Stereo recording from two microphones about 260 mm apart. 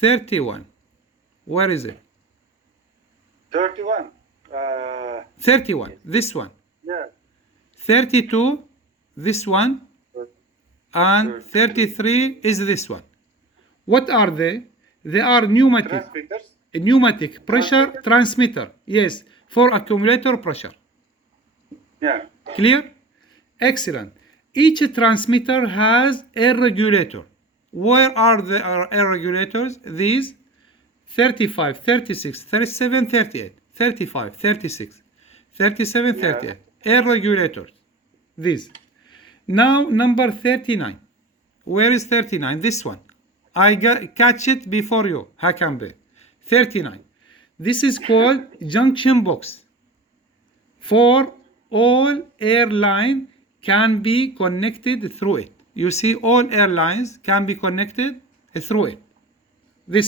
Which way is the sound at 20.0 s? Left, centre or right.
Left.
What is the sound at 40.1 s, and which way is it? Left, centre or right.
Speech, centre.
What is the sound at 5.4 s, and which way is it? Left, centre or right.
Speech, left.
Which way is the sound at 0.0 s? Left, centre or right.
Left.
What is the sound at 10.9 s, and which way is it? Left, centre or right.
Speech, left.